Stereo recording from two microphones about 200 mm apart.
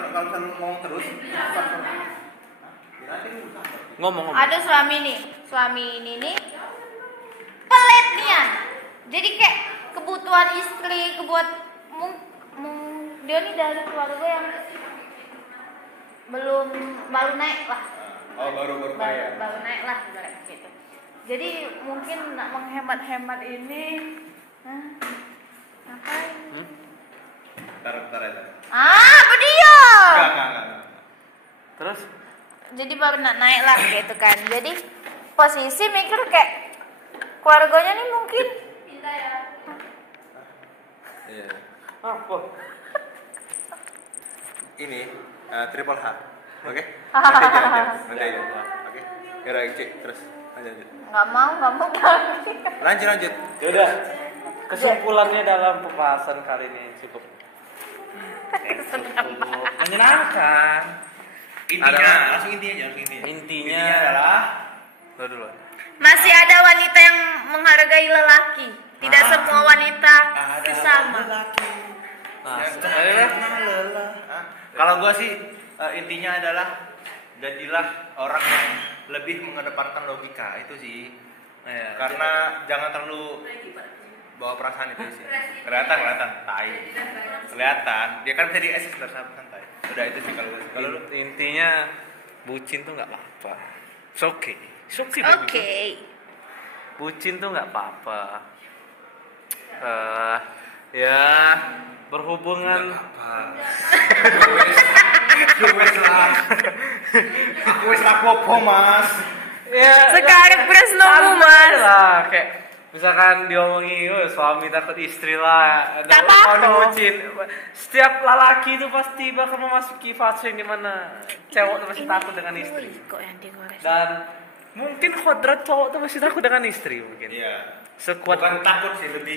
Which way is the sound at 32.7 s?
20° left (ahead or behind).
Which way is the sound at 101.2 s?
40° left (ahead or behind).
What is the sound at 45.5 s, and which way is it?
A man's voice, 70° left (ahead or behind).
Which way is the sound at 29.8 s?
15° right (ahead or behind).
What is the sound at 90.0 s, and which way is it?
A man's voice, 15° right (ahead or behind).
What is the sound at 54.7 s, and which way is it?
A man's voice, 20° right (ahead or behind).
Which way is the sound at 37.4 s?
10° left (ahead or behind).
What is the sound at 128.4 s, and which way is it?
A man's voice, 40° right (ahead or behind).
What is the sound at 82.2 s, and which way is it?
A man's voice, 10° left (ahead or behind).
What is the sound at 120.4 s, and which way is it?
A man's voice, 5° right (ahead or behind).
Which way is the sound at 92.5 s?
50° left (ahead or behind).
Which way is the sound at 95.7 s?
35° right (ahead or behind).